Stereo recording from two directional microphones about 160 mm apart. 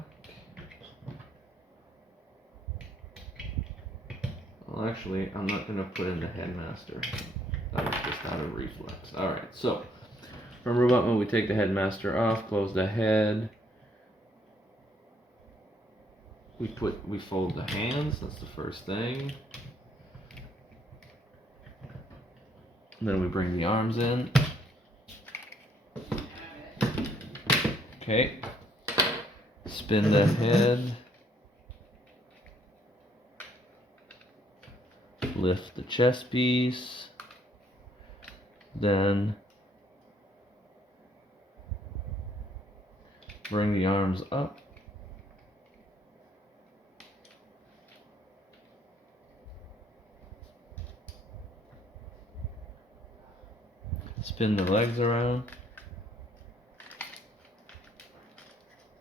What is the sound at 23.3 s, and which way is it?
Speech, 35° left (ahead or behind).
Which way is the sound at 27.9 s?
40° left (ahead or behind).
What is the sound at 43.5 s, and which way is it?
Speech, 30° left (ahead or behind).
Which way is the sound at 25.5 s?
20° left (ahead or behind).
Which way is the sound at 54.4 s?
40° left (ahead or behind).